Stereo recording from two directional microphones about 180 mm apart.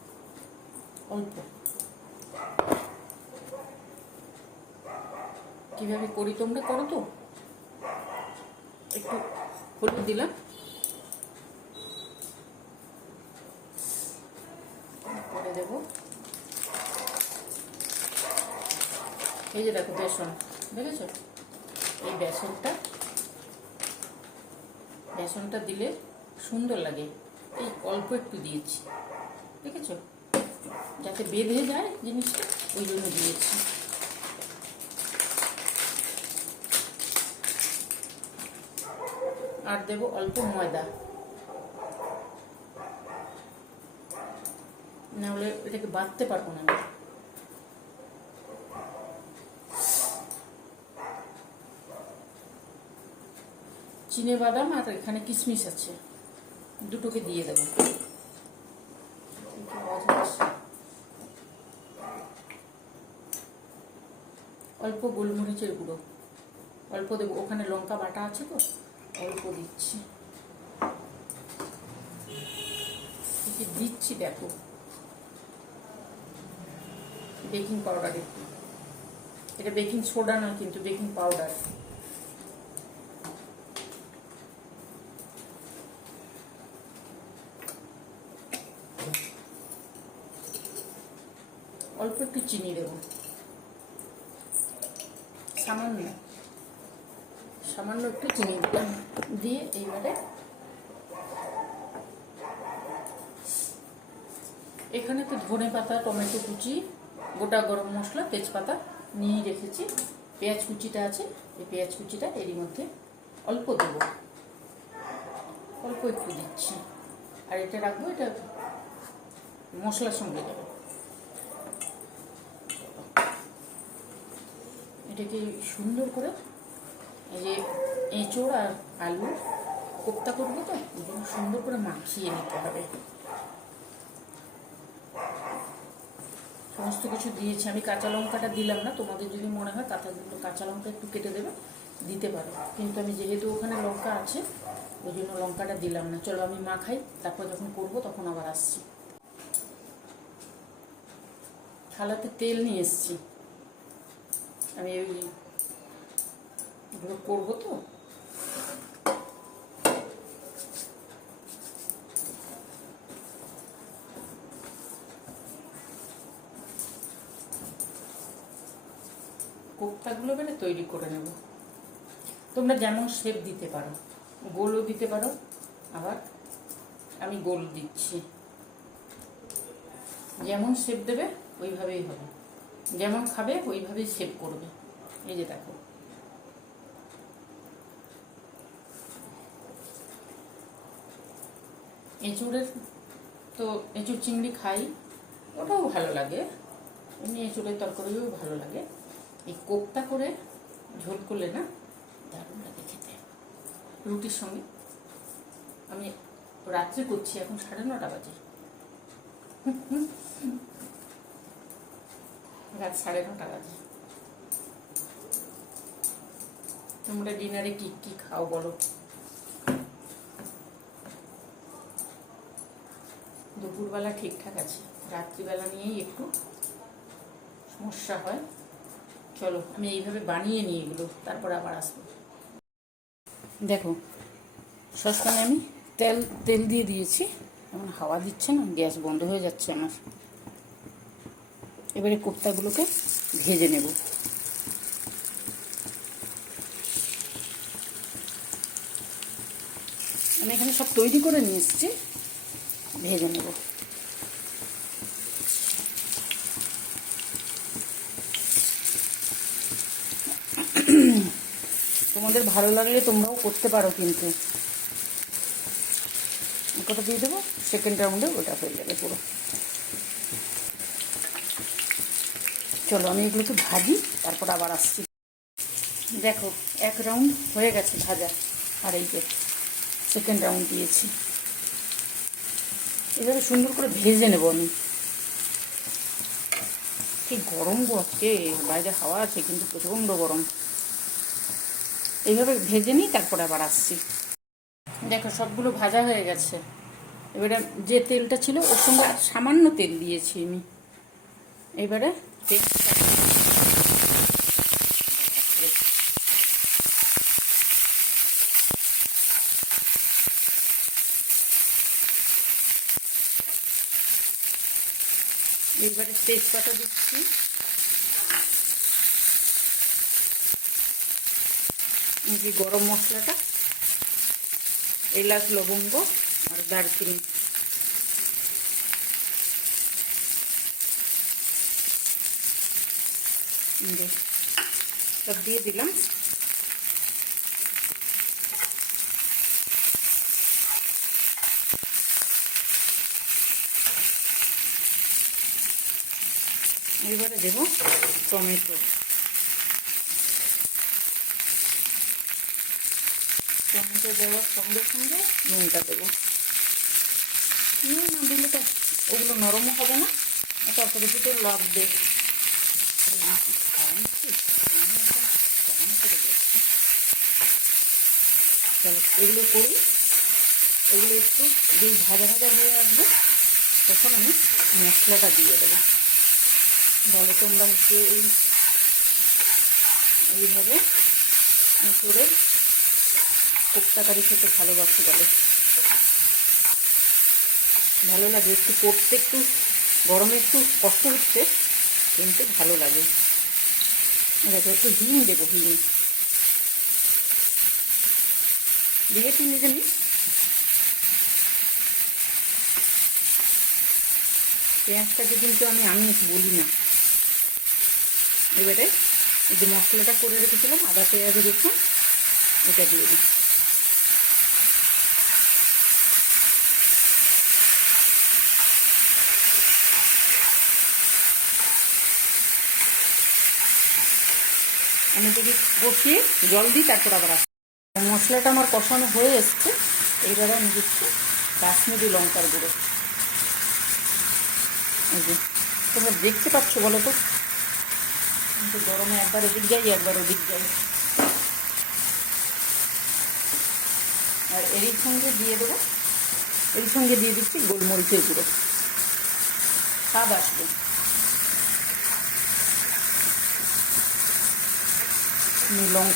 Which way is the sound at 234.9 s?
20° left (ahead or behind).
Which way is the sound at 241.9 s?
10° left (ahead or behind).